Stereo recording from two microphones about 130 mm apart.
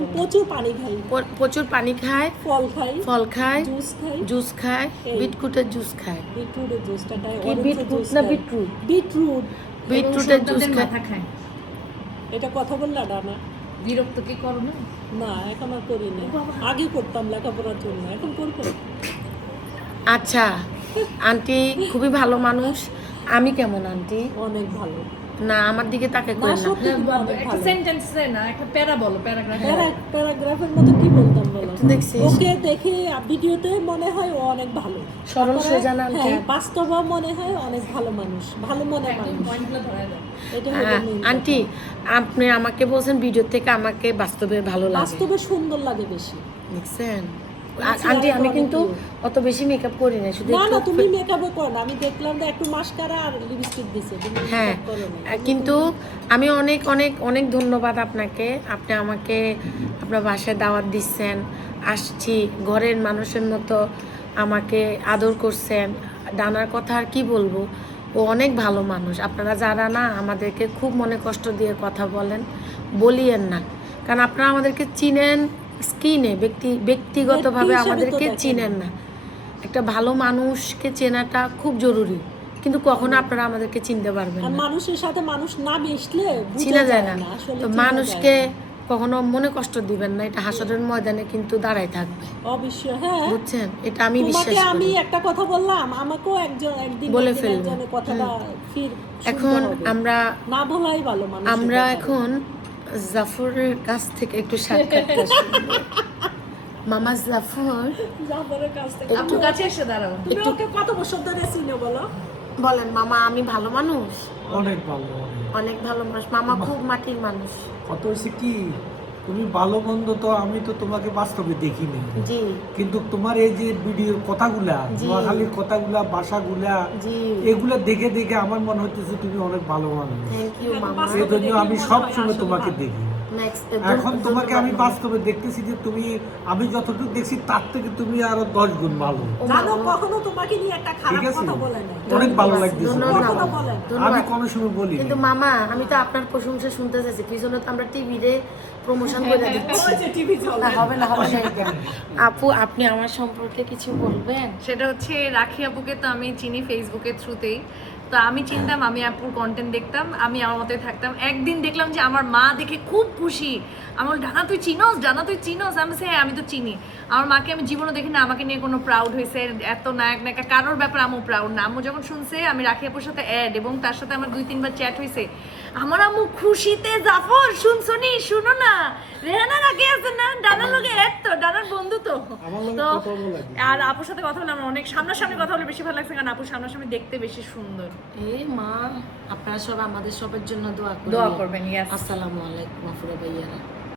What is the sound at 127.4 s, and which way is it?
A woman's voice, 25° right (ahead or behind).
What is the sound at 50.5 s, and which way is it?
A woman's voice, 40° right (ahead or behind).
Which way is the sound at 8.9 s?
40° right (ahead or behind).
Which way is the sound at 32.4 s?
40° right (ahead or behind).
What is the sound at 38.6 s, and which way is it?
Speech, 40° right (ahead or behind).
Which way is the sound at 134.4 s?
25° right (ahead or behind).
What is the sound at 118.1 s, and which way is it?
A woman's voice, 35° right (ahead or behind).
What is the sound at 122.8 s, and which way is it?
A woman's voice, 25° right (ahead or behind).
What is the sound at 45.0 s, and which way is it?
A woman's voice, 35° right (ahead or behind).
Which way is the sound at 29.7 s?
35° right (ahead or behind).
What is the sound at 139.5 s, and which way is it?
A woman's voice, 20° left (ahead or behind).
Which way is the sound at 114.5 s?
30° right (ahead or behind).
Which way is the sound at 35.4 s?
5° right (ahead or behind).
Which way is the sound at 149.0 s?
15° left (ahead or behind).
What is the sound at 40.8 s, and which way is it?
A woman's voice, 5° left (ahead or behind).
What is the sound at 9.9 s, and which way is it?
Speech, centre (ahead or behind).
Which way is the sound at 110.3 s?
40° left (ahead or behind).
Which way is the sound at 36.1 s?
40° right (ahead or behind).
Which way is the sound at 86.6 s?
Centre (ahead or behind).